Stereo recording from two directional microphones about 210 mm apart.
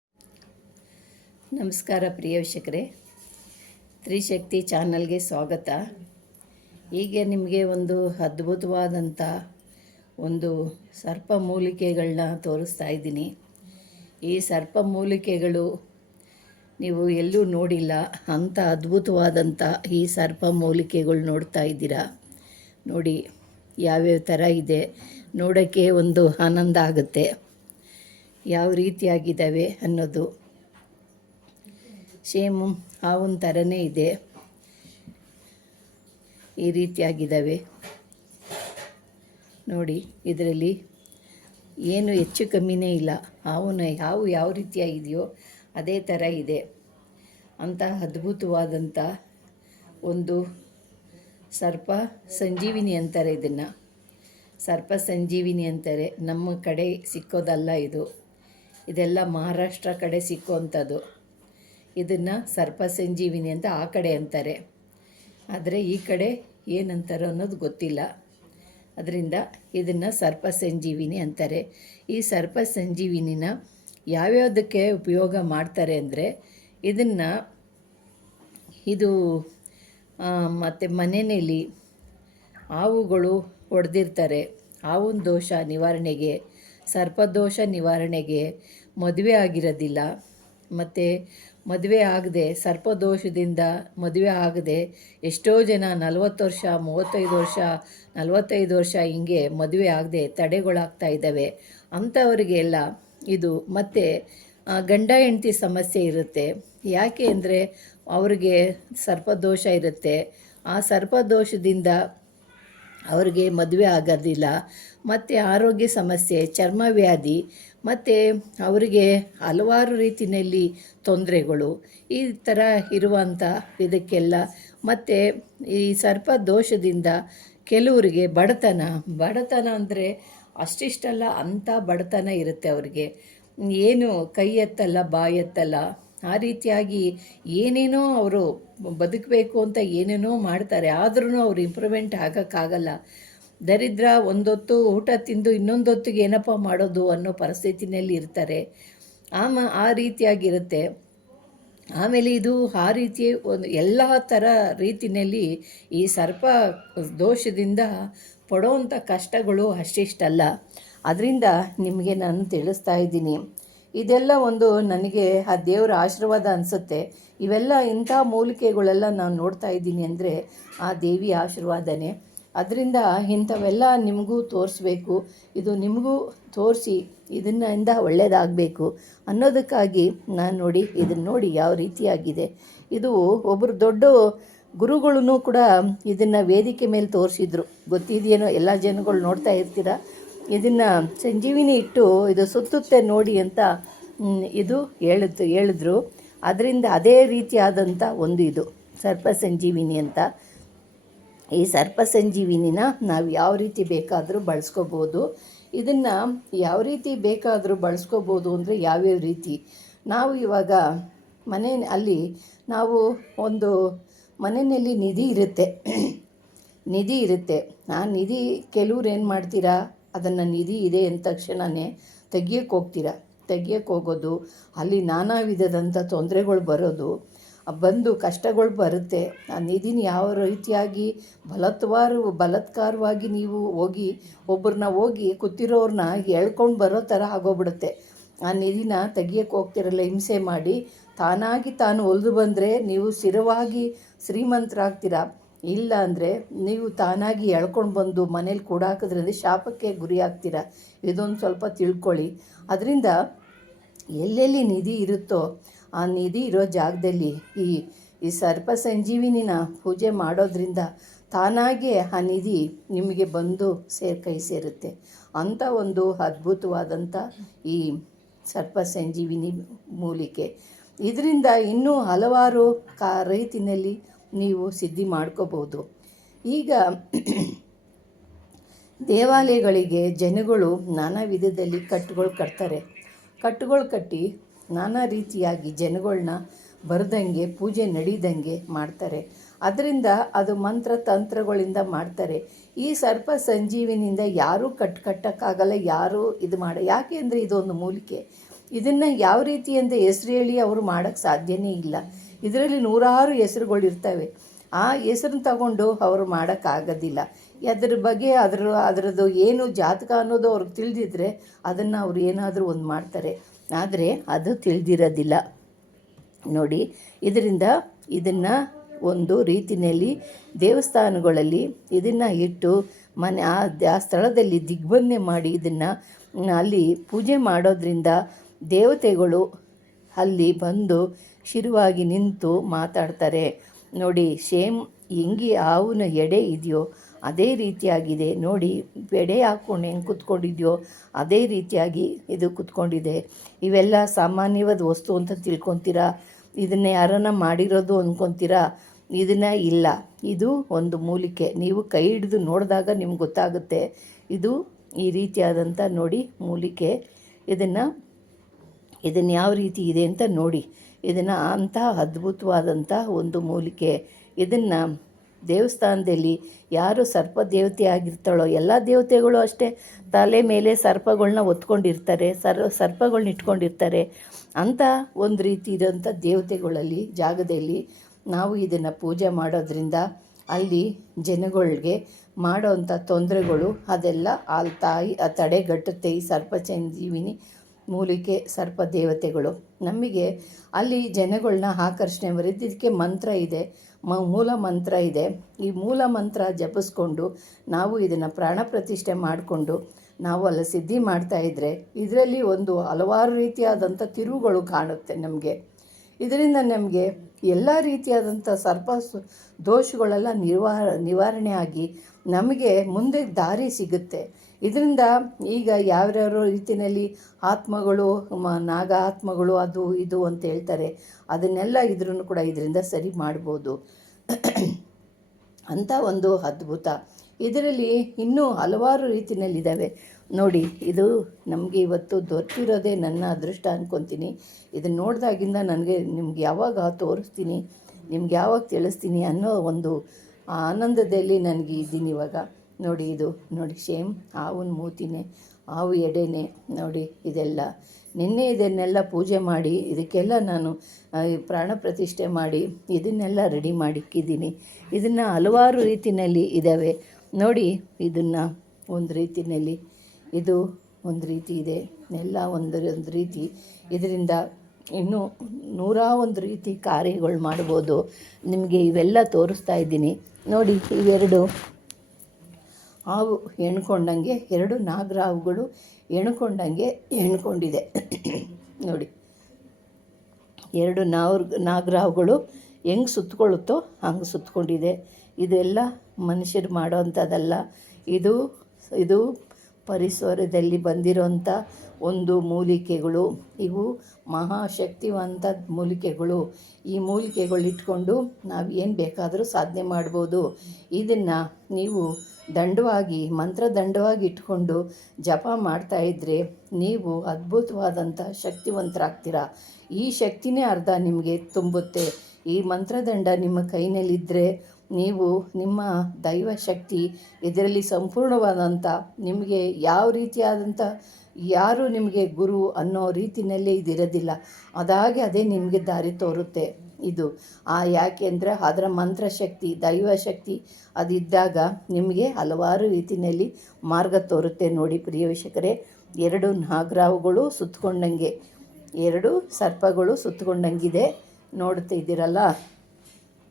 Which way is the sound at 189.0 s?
15° left (ahead or behind).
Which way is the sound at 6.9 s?
45° left (ahead or behind).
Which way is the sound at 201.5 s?
10° left (ahead or behind).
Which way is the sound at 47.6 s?
45° left (ahead or behind).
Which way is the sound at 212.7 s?
15° left (ahead or behind).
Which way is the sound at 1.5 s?
40° left (ahead or behind).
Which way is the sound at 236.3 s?
15° left (ahead or behind).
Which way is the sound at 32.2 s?
40° left (ahead or behind).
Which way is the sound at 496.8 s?
15° left (ahead or behind).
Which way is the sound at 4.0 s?
40° left (ahead or behind).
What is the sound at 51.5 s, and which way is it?
A woman's voice, 45° left (ahead or behind).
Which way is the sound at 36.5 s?
40° left (ahead or behind).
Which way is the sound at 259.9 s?
15° left (ahead or behind).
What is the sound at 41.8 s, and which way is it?
Speech, 40° left (ahead or behind).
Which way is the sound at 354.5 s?
10° left (ahead or behind).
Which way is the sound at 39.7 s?
40° left (ahead or behind).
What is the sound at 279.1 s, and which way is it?
A woman's voice, 15° left (ahead or behind).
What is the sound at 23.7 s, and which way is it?
Speech, 40° left (ahead or behind).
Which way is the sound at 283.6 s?
10° left (ahead or behind).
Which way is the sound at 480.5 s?
5° left (ahead or behind).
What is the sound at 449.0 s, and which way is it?
A woman's voice, 15° left (ahead or behind).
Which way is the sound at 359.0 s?
10° left (ahead or behind).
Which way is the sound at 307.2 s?
15° left (ahead or behind).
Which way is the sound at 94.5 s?
45° left (ahead or behind).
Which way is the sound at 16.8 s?
45° left (ahead or behind).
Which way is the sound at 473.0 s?
15° left (ahead or behind).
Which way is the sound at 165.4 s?
15° left (ahead or behind).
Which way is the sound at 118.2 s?
45° left (ahead or behind).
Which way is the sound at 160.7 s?
15° left (ahead or behind).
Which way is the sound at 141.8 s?
45° left (ahead or behind).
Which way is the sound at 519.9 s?
15° left (ahead or behind).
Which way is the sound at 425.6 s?
15° left (ahead or behind).